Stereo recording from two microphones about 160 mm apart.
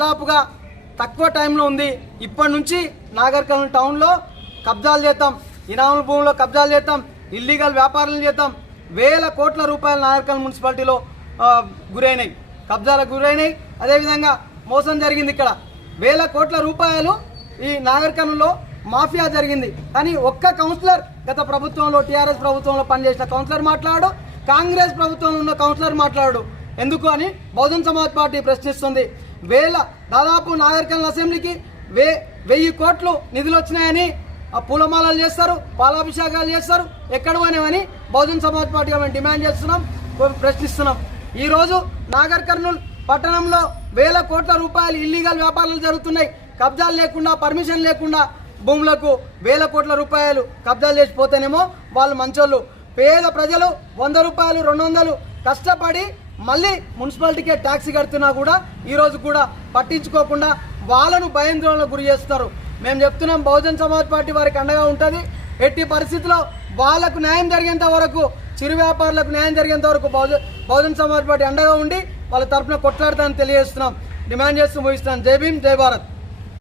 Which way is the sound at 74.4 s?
30° right (ahead or behind).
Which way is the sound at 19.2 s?
20° right (ahead or behind).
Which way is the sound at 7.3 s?
40° right (ahead or behind).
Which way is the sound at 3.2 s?
40° right (ahead or behind).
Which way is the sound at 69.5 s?
30° right (ahead or behind).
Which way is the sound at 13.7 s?
35° right (ahead or behind).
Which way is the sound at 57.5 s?
30° right (ahead or behind).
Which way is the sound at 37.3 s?
25° right (ahead or behind).